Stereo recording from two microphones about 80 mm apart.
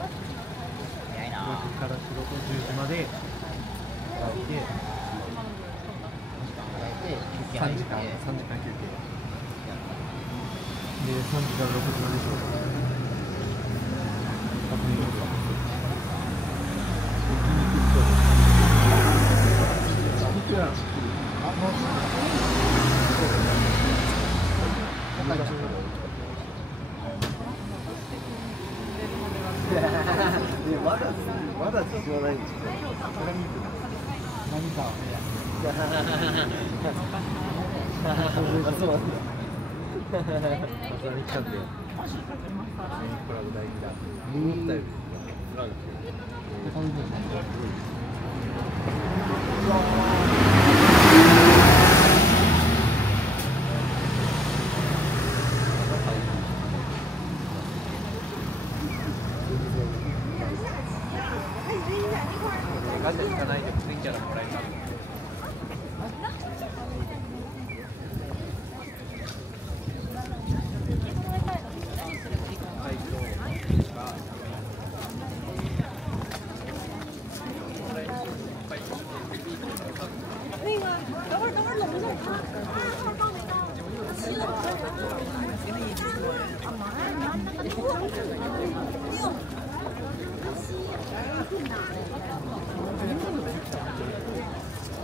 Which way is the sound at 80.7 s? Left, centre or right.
Left.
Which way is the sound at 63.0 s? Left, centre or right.
Right.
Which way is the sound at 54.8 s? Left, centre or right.
Centre.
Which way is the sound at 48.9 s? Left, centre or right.
Centre.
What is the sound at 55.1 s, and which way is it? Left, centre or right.
Vehicle, left.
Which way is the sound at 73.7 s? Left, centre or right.
Centre.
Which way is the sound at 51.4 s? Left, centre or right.
Left.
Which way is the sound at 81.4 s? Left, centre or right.
Left.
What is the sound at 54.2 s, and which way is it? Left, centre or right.
Vehicle, centre.